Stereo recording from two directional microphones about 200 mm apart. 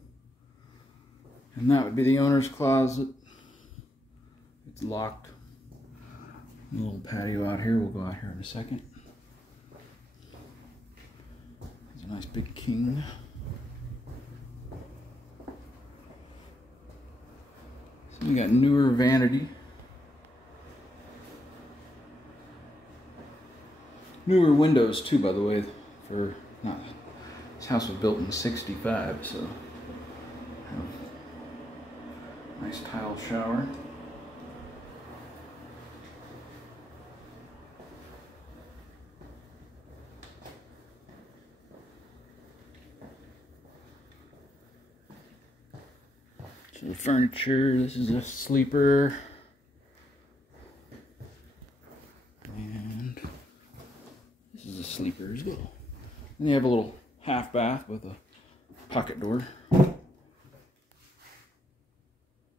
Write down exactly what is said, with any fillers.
And that would be the owner's closet. It's locked. A little patio out here. We'll go out here in a second. There's a nice big king. So we got newer vanity. Newer windows too, by the way. For not this house was built in sixty-five, so nice tile shower. So the furniture, this is a sleeper. And this is a sleeper as well. And you have a little half bath with a pocket door.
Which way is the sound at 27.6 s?
15° left (ahead or behind).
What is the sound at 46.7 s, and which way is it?
Speech, 35° left (ahead or behind).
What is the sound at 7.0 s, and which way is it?
Speech, 20° left (ahead or behind).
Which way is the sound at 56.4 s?
25° left (ahead or behind).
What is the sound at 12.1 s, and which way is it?
Speech, 20° left (ahead or behind).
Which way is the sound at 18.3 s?
35° left (ahead or behind).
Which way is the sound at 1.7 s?
15° left (ahead or behind).